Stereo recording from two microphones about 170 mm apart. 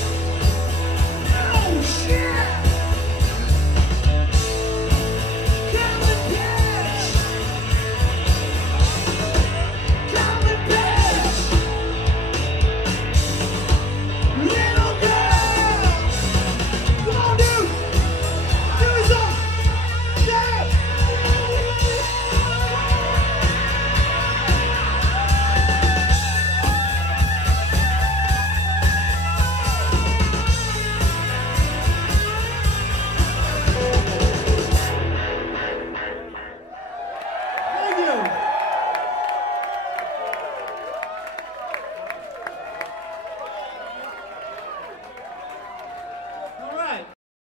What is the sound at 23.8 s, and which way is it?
Music, 40° left (ahead or behind).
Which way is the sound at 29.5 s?
40° left (ahead or behind).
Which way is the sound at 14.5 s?
35° left (ahead or behind).